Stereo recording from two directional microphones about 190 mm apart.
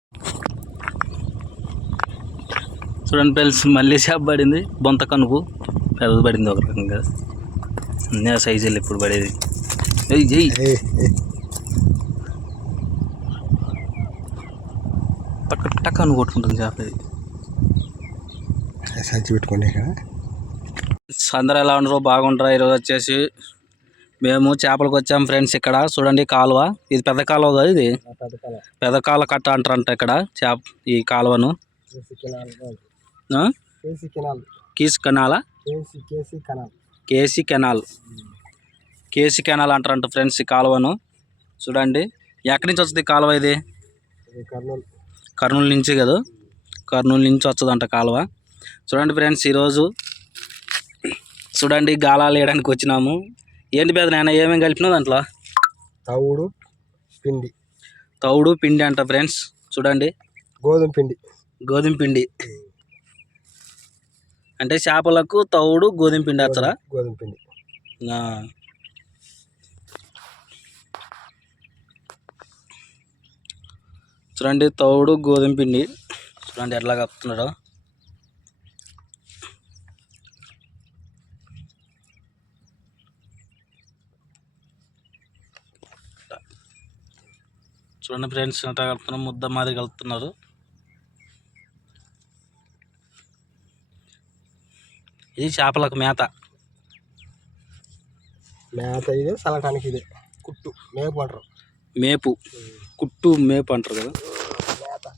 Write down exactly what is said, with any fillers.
చూడండి ఫ్రెండ్స్, మళ్ళీ చేప పడింది. బొంత కనుకు పెద్ద పడింది ఒక రకంగా. అన్నీ సైజు వెళ్ళి ఇప్పుడు పడేది. పక్క టక్క అని కొట్టుకుంటుంది చేప. అది సంచి పెట్టుకోండి. అందరూ ఎలా ఉండరు? బాగుంటారా? ఈరోజు వచ్చేసి మేము చేపలకు వచ్చాము ఫ్రెండ్స్. ఇక్కడ చూడండి కాలువ, ఇది పెద్ద కాలువ కదా, ఇది పెద్ద కాలువ కట్ట అంటారంట ఇక్కడ చేప ఈ కాలువను. Keys కెనాలా? KC canal, KC canal అంటారంట ఫ్రెండ్స్ ఈ కాలువను. చూడండి ఎక్కడి నుంచి వస్తుంది కాలువ? ఇది కర్నూలు నుంచి కదా, కర్నూలు నుంచి వస్తుందంట కాలువ. చూడండి ఫ్రెండ్స్, ఈరోజు చూడండి గాలాలు వేయడానికి వచ్చినాము. ఏంటి పెద్ద నాయన ఏమేమి కలిపినావు దాంట్లో? తవుడు పిండి. తవుడు పిండి అంట ఫ్రెండ్స్. చూడండి గోధుమ పిండి. గోధుమ పిండి అంటే చేపలకు తవుడు గోధుమ పిండి వేస్తారా? గోధుమ పిండి. చూడండి తవుడు గోధుమ పిండి. చూడండి ఎట్లా కలుపుతున్నారో. చూడండి ఫ్రెండ్స్ ఎట్లా కలుపుతున్నారు, ముద్ద మాదిరి కలుపుతున్నారు. ఇది చేపలకు మేత. మేత ఇది చల్లటానికి. ఇది కుట్టు మేపు అంటారు. మేపు కుట్టు మేపు అంటారు కదా.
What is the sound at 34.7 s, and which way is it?
Speech, 5° left (ahead or behind).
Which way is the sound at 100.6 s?
10° right (ahead or behind).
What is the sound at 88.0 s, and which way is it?
Speech, 5° left (ahead or behind).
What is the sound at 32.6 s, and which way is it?
Speech, 15° left (ahead or behind).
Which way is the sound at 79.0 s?
10° left (ahead or behind).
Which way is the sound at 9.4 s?
15° right (ahead or behind).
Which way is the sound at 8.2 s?
10° left (ahead or behind).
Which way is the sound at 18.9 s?
55° right (ahead or behind).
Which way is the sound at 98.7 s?
5° right (ahead or behind).